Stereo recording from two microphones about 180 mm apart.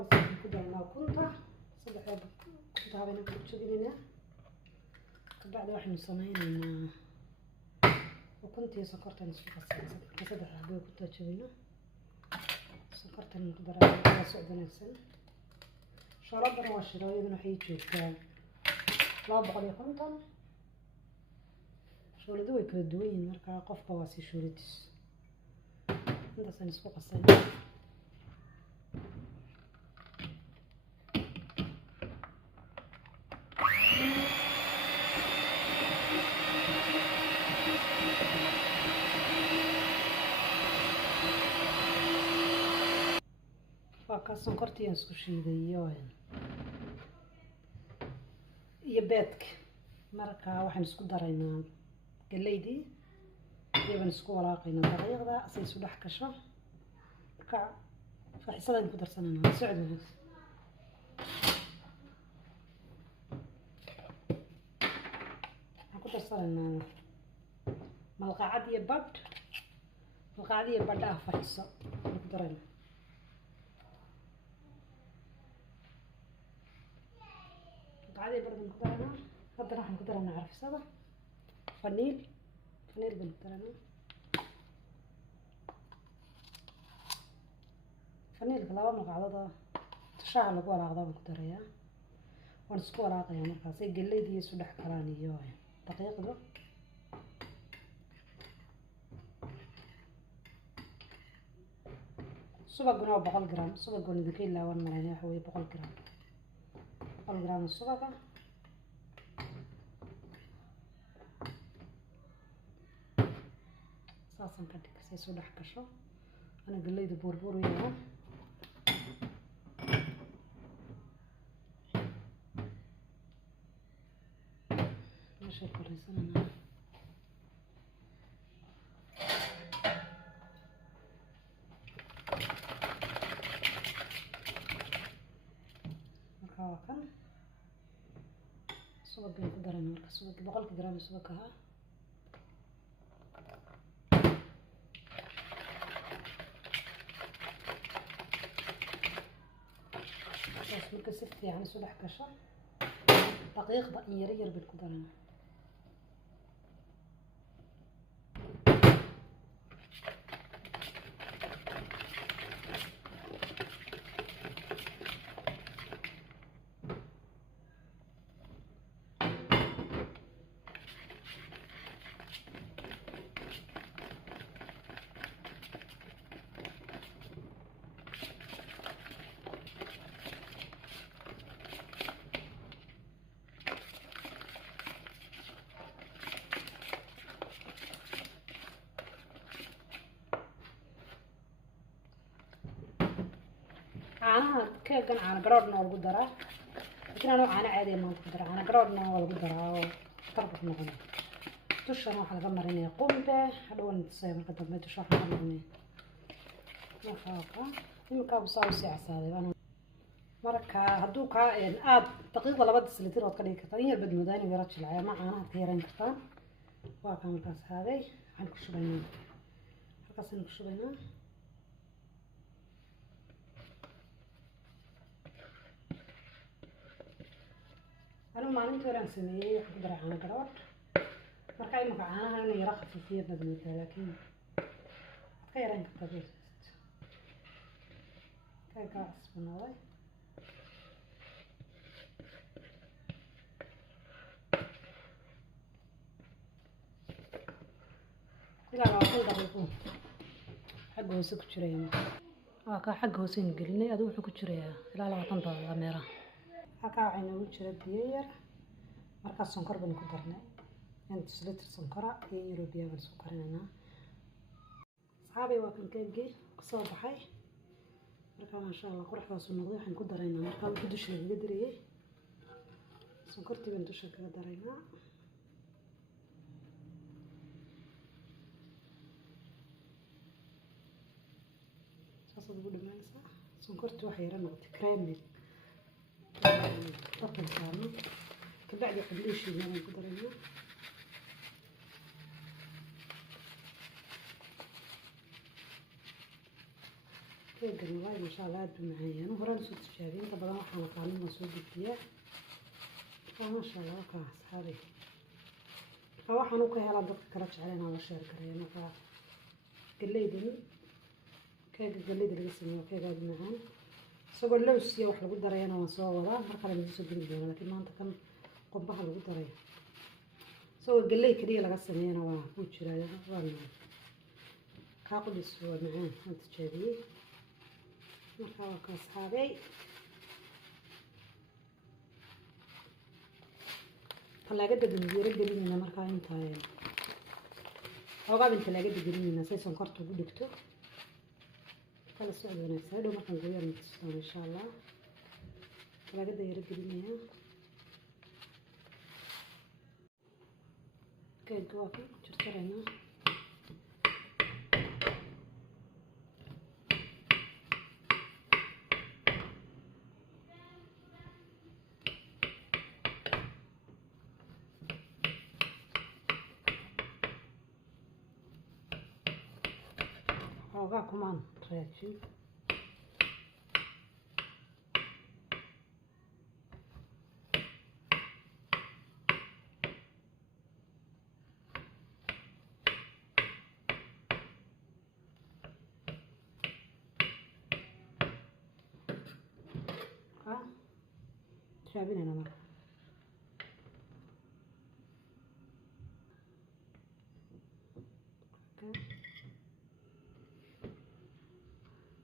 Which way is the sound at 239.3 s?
40° left (ahead or behind).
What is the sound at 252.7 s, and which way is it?
A woman's voice, centre (ahead or behind).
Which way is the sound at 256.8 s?
20° left (ahead or behind).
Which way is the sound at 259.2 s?
20° left (ahead or behind).